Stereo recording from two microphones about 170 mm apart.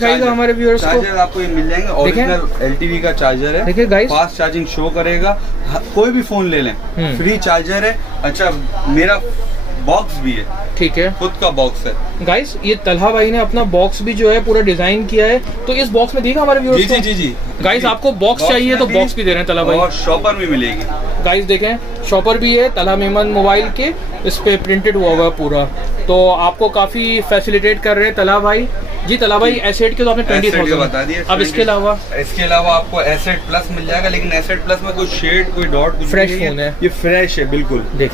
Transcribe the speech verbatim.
Guys हमारे viewers को charger आपको ये मिल जाएंगे, ओरिजिनल एलटीवी का चार्जर है। देखिए गाइस, फास्ट चार्जिंग शो करेगा, कोई भी फोन ले लें, फ्री चार्जर है। अच्छा, मेरा बॉक्स भी है, ठीक है, खुद का बॉक्स है। गाइस ये तलहा भाई ने अपना बॉक्स भी जो है पूरा डिजाइन किया है, तो इस बॉक्स में देखा हमारे व्यूअर्स को। जी जी जी गाइस, आपको बॉक्स चाहिए तो बॉक्स भी दे रहे हैं तलहा भाई, और शॉपर भी मिलेगी। गाइस देखें, शॉपर भी है तलहा मेमन मोबाइल के, इस पे प्रिंटेड हुआ हुआ है पूरा, तो आपको काफी फैसिलिटेट कर रहे हैं तलहा भाई जी। तलहा भाई एसेट के तो आपने ट्वेंटी थाउजेंड बता दिए। अब इसके अलावा इसके अलावा आपको एसेट प्लस मिल जाएगा, लेकिन एसेट प्लस में कोई शेड कोई डॉट फ्रेश फोन है, ये फ्रेश है बिल्कुल।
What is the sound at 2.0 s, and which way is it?
Speech, 10° left (ahead or behind).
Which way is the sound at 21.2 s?
25° left (ahead or behind).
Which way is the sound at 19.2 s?
Centre (ahead or behind).